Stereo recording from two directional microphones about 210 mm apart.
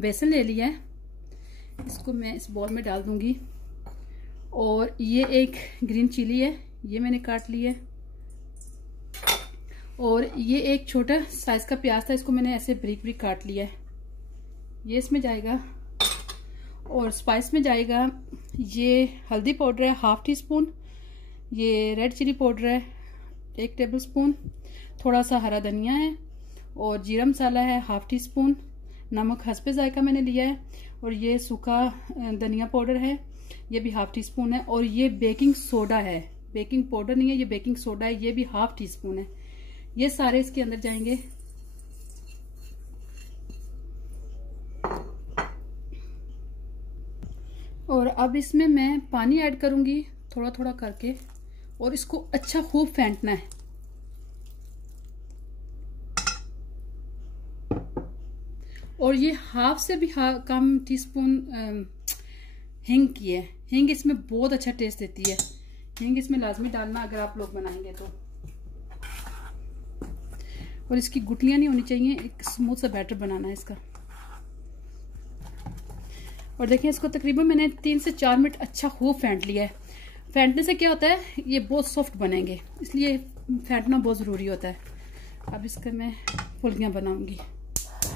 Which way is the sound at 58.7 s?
50° left (ahead or behind).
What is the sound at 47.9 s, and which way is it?
A woman's voice, 45° left (ahead or behind).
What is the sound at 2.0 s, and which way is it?
A woman's voice, 50° left (ahead or behind).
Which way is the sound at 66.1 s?
50° left (ahead or behind).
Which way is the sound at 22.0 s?
40° left (ahead or behind).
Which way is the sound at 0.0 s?
50° left (ahead or behind).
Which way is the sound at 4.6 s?
50° left (ahead or behind).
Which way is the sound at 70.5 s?
50° left (ahead or behind).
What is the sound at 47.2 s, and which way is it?
Hum, centre (ahead or behind).